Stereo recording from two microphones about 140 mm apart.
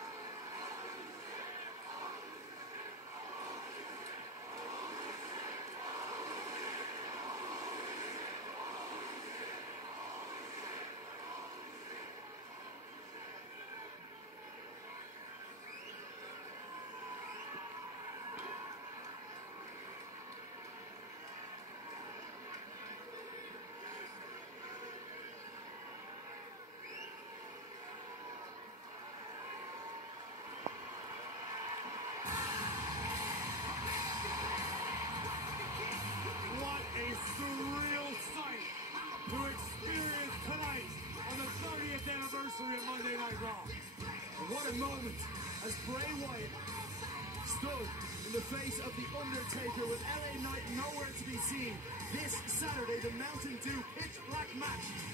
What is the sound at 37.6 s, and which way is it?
Music, 25° right (ahead or behind).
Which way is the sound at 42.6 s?
25° right (ahead or behind).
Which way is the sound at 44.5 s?
25° right (ahead or behind).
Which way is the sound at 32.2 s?
20° right (ahead or behind).